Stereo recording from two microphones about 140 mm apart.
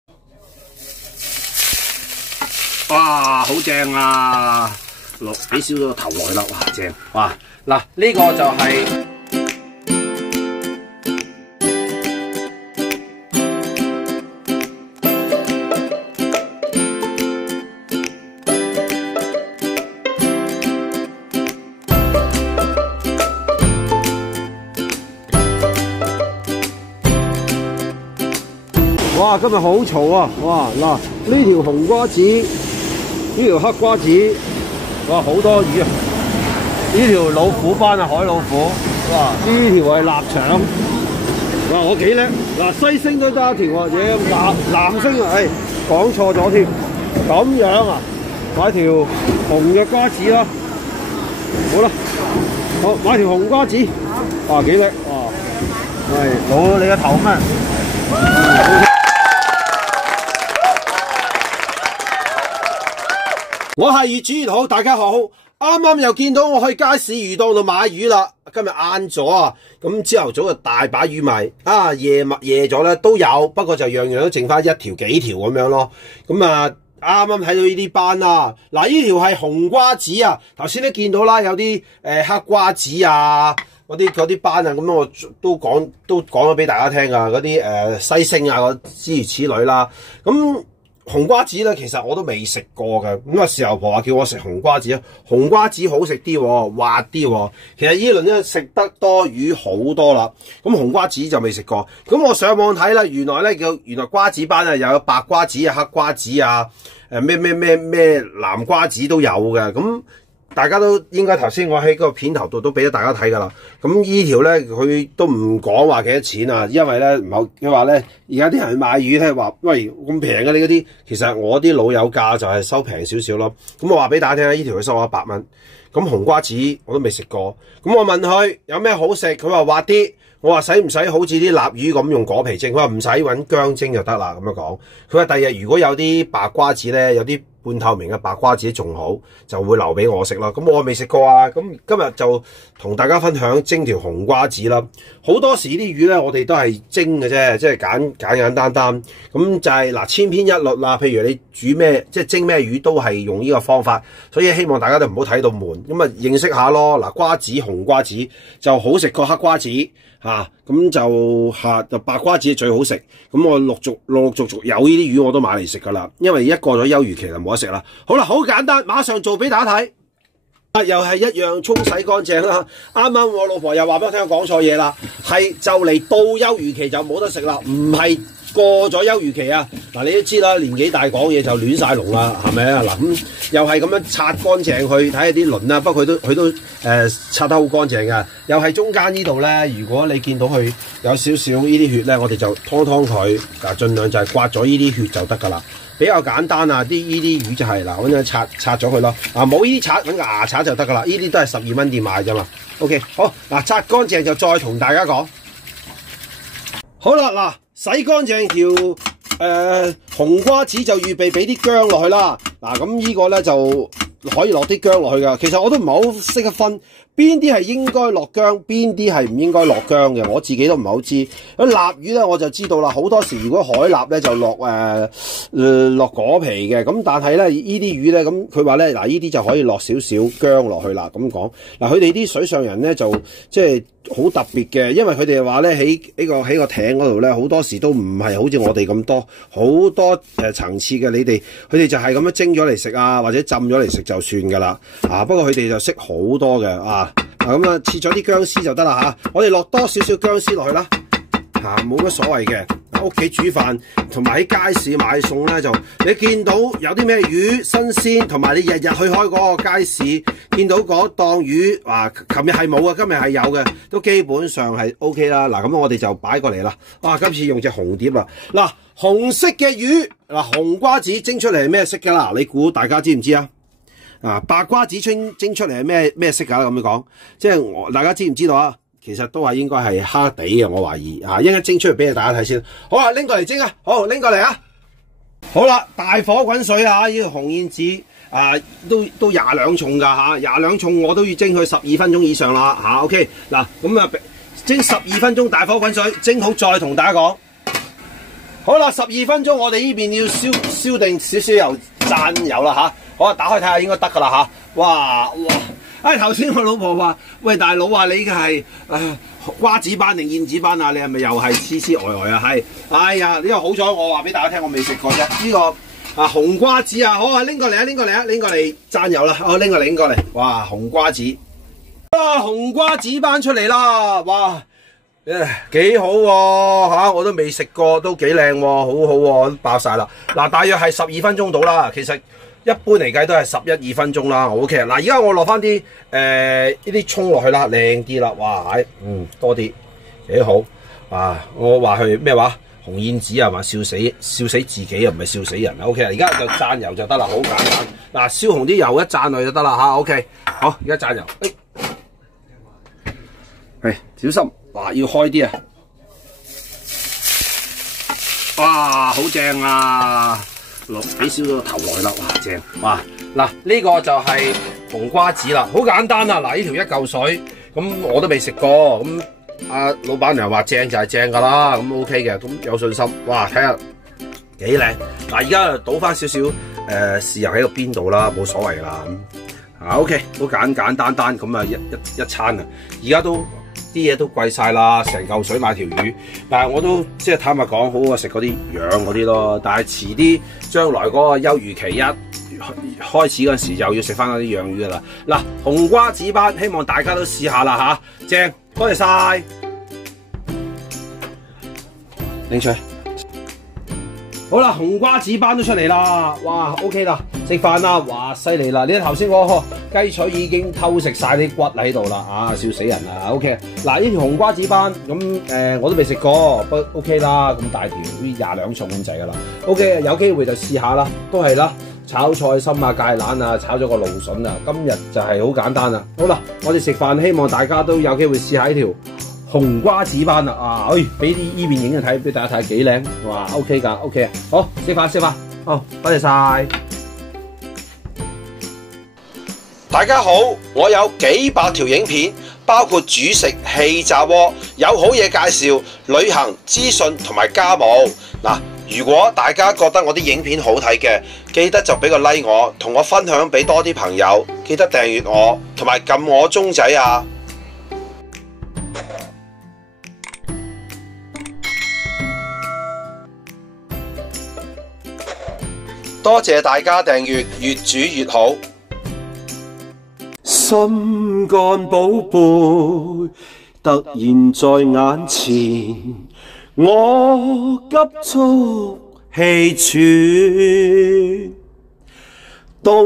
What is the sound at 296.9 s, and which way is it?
Speech, 5° left (ahead or behind).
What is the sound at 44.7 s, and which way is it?
Speech, 45° left (ahead or behind).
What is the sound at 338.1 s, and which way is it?
Speech, 40° right (ahead or behind).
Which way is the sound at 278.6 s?
55° right (ahead or behind).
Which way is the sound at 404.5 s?
45° left (ahead or behind).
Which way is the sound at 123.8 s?
20° right (ahead or behind).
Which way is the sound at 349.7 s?
35° right (ahead or behind).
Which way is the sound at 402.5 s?
45° right (ahead or behind).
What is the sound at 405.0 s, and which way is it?
Speech, 60° left (ahead or behind).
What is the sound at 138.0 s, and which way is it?
Speech, 20° right (ahead or behind).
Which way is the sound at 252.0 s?
90° right.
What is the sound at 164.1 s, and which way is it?
A man's voice, 35° right (ahead or behind).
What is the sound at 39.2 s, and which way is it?
Speech, 20° left (ahead or behind).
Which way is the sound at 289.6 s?
70° left (ahead or behind).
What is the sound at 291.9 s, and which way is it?
Speech, 75° left (ahead or behind).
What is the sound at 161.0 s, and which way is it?
Speech, 70° right (ahead or behind).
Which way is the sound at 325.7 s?
5° right (ahead or behind).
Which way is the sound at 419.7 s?
25° left (ahead or behind).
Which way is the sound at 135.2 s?
35° right (ahead or behind).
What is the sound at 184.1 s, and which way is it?
Speech, 30° right (ahead or behind).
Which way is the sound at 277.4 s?
80° right.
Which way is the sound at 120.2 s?
40° right (ahead or behind).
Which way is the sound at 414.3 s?
20° left (ahead or behind).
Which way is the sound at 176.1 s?
50° right (ahead or behind).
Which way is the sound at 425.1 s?
30° left (ahead or behind).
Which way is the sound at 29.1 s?
25° left (ahead or behind).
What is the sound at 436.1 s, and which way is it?
Speech, 20° left (ahead or behind).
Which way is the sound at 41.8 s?
60° left (ahead or behind).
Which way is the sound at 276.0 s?
90° right.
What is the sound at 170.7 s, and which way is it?
Speech, 45° right (ahead or behind).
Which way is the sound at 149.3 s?
40° right (ahead or behind).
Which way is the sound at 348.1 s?
35° right (ahead or behind).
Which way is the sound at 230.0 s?
40° right (ahead or behind).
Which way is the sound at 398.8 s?
20° right (ahead or behind).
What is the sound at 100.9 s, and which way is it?
A man's voice, 25° right (ahead or behind).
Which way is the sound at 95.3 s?
20° right (ahead or behind).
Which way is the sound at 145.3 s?
45° right (ahead or behind).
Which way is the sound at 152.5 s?
20° right (ahead or behind).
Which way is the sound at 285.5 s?
25° left (ahead or behind).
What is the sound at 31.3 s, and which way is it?
Speech, 30° left (ahead or behind).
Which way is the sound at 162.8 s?
60° right (ahead or behind).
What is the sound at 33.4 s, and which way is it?
Speech, 35° left (ahead or behind).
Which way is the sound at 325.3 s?
20° right (ahead or behind).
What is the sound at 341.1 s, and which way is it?
A man's voice, 20° right (ahead or behind).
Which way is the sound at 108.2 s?
10° right (ahead or behind).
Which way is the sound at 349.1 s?
20° right (ahead or behind).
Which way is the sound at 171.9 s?
35° right (ahead or behind).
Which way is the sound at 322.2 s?
60° right (ahead or behind).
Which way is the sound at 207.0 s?
50° right (ahead or behind).